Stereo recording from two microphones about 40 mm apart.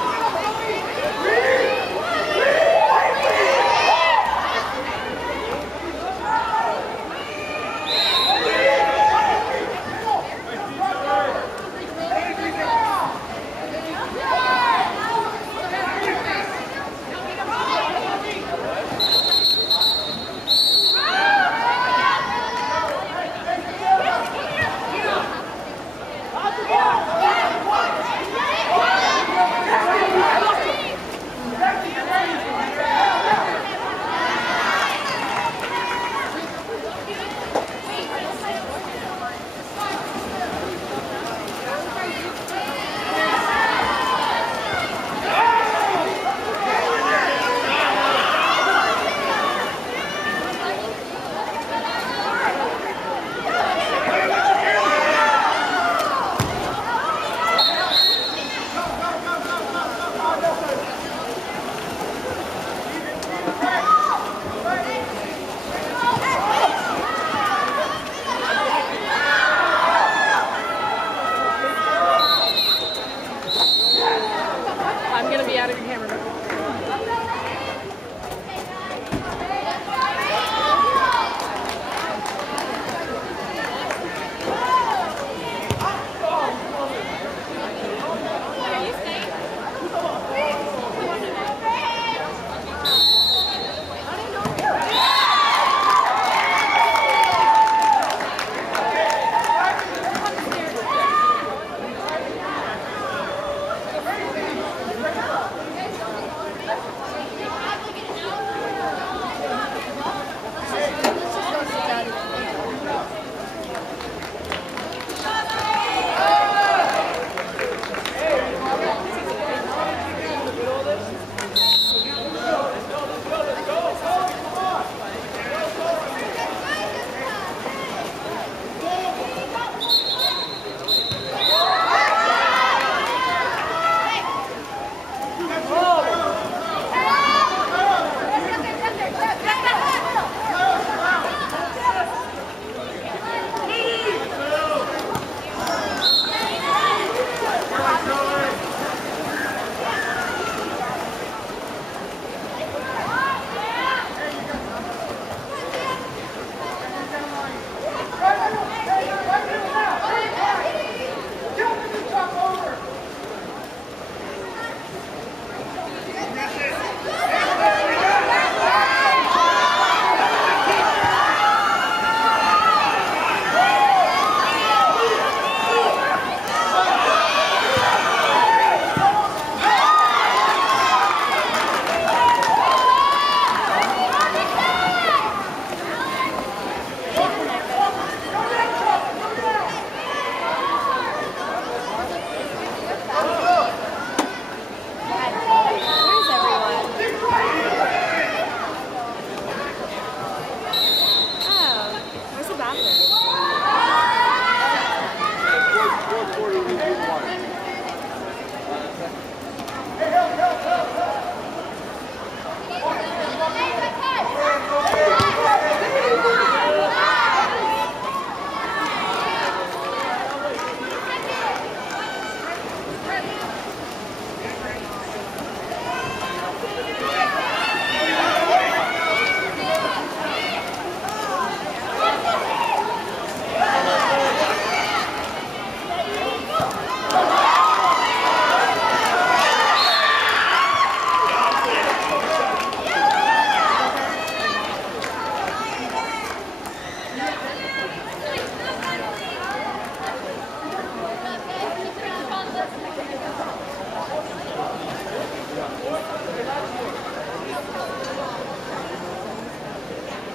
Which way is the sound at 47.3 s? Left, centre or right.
Centre.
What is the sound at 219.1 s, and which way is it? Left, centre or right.
Run, centre.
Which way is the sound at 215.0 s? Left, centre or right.
Centre.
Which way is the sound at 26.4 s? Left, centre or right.
Centre.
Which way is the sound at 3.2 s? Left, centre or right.
Centre.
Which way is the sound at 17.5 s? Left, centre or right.
Centre.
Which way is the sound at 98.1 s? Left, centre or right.
Centre.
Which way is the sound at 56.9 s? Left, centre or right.
Centre.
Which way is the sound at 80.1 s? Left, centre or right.
Centre.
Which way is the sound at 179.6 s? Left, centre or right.
Centre.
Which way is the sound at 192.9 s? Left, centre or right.
Centre.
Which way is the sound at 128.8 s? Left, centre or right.
Centre.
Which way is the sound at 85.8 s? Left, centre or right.
Centre.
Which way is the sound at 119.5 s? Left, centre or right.
Centre.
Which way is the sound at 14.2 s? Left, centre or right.
Centre.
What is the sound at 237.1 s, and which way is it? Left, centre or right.
Run, centre.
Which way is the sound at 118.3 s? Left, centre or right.
Centre.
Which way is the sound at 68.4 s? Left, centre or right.
Centre.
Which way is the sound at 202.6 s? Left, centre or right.
Centre.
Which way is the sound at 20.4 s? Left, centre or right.
Centre.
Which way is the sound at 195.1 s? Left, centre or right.
Centre.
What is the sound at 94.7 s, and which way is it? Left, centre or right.
Crowd, centre.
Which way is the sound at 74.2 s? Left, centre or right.
Centre.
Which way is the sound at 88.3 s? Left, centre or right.
Centre.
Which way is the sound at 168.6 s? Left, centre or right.
Centre.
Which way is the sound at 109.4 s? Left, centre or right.
Centre.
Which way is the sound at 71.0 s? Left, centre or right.
Centre.